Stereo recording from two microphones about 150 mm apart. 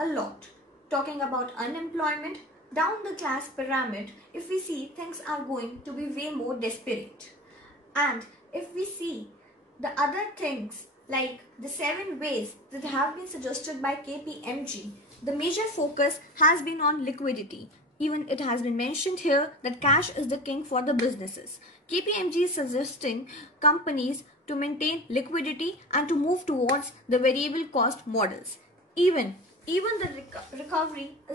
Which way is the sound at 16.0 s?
65° left (ahead or behind).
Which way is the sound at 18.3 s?
45° left (ahead or behind).